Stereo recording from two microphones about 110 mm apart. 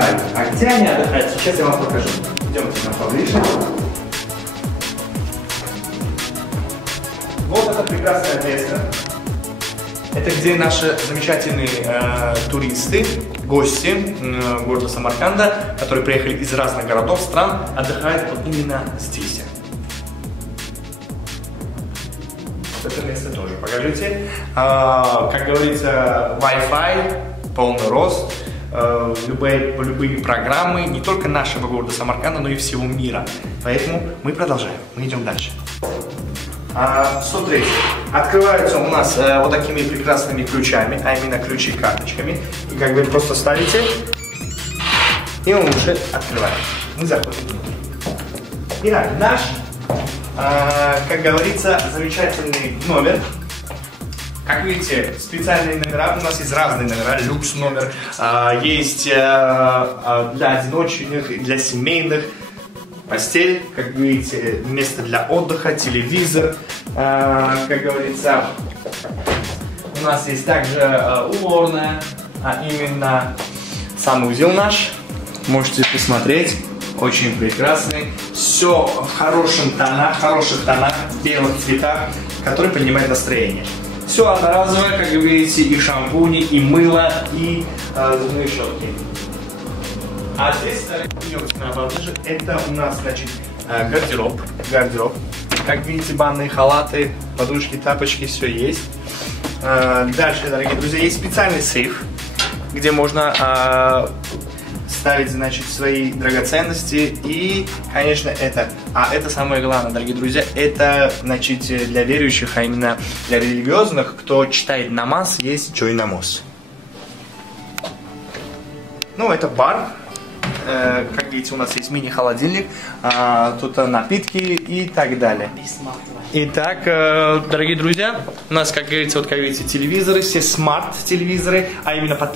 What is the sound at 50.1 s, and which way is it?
Music, 5° left (ahead or behind).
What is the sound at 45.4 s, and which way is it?
Speech, 20° left (ahead or behind).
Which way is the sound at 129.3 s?
25° right (ahead or behind).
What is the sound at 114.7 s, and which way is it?
Speech, 15° left (ahead or behind).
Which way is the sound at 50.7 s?
Centre (ahead or behind).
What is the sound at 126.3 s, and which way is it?
Speech, 25° left (ahead or behind).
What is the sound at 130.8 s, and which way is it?
Speech, 20° right (ahead or behind).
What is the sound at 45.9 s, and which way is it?
A man's voice, centre (ahead or behind).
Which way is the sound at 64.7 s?
Centre (ahead or behind).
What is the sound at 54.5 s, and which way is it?
A man's voice, 10° left (ahead or behind).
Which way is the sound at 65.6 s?
15° left (ahead or behind).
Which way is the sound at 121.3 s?
30° left (ahead or behind).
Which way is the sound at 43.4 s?
20° left (ahead or behind).